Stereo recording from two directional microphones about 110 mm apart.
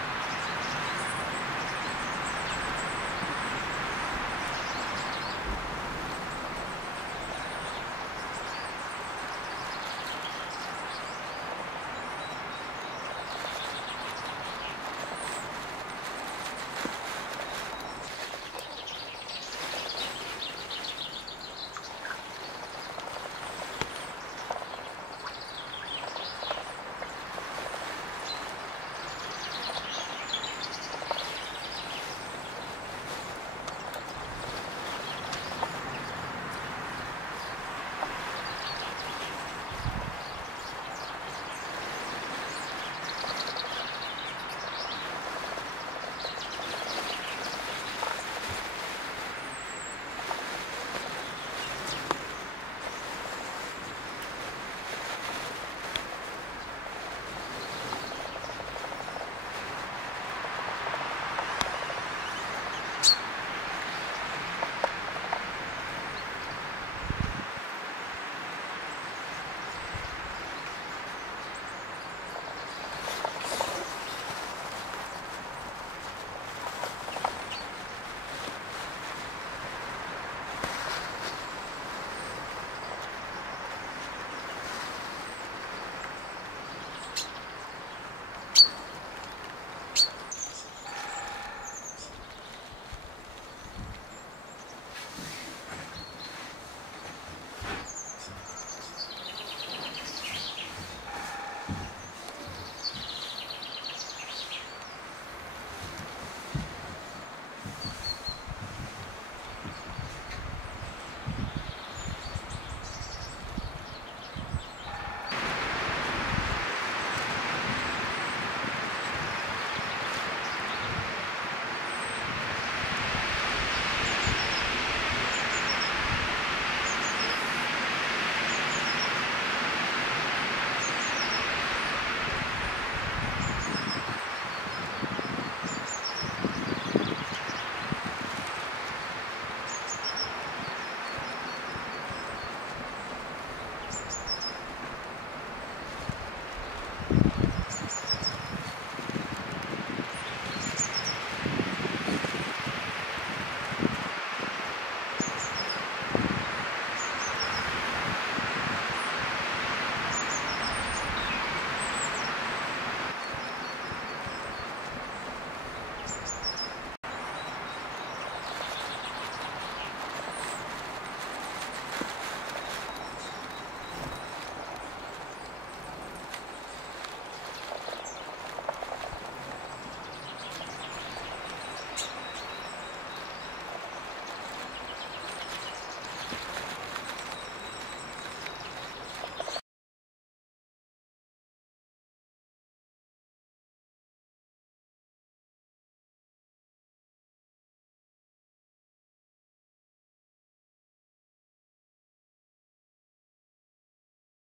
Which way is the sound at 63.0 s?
25° left (ahead or behind).